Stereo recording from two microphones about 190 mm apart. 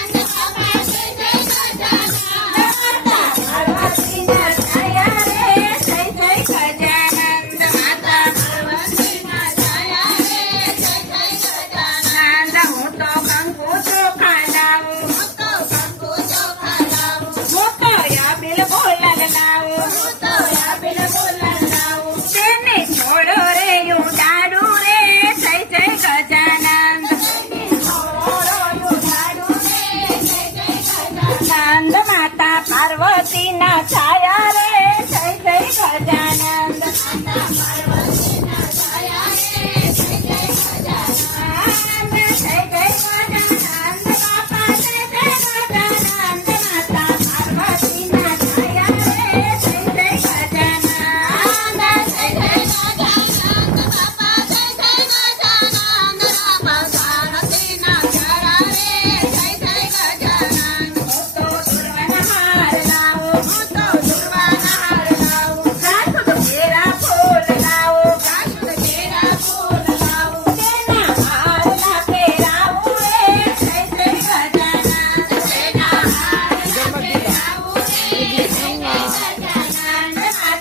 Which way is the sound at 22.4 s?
50° left (ahead or behind).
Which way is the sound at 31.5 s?
25° left (ahead or behind).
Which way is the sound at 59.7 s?
55° right (ahead or behind).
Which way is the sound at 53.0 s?
40° right (ahead or behind).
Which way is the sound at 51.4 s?
5° right (ahead or behind).